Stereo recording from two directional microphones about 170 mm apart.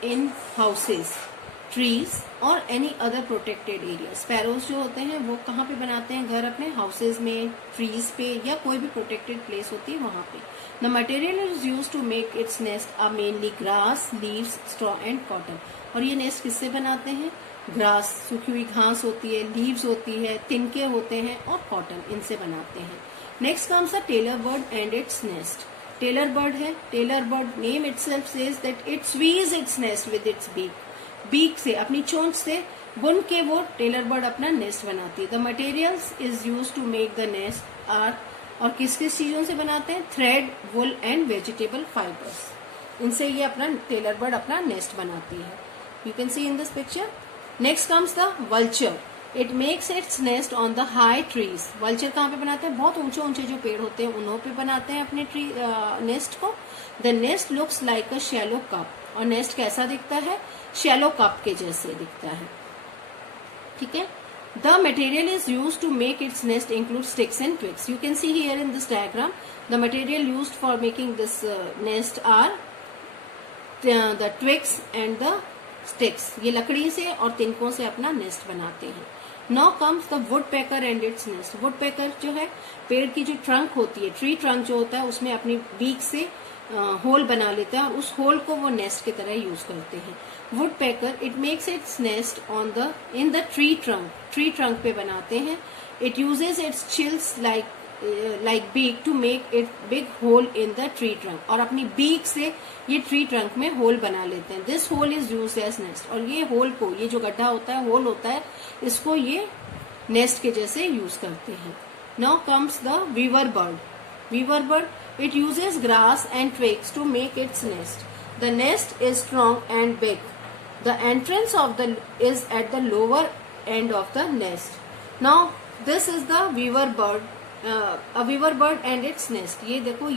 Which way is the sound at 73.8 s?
40° right (ahead or behind).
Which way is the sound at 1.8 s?
45° right (ahead or behind).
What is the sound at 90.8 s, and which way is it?
A woman's voice, 35° right (ahead or behind).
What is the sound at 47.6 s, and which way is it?
A woman's voice, 35° right (ahead or behind).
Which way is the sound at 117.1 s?
25° right (ahead or behind).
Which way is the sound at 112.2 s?
40° right (ahead or behind).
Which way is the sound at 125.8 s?
30° right (ahead or behind).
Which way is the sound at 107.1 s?
35° right (ahead or behind).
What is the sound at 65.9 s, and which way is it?
Speech, 40° right (ahead or behind).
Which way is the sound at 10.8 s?
45° right (ahead or behind).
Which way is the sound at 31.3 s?
40° right (ahead or behind).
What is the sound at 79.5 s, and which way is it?
Speech, 40° right (ahead or behind).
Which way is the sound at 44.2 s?
30° right (ahead or behind).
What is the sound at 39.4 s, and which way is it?
A woman's voice, 45° right (ahead or behind).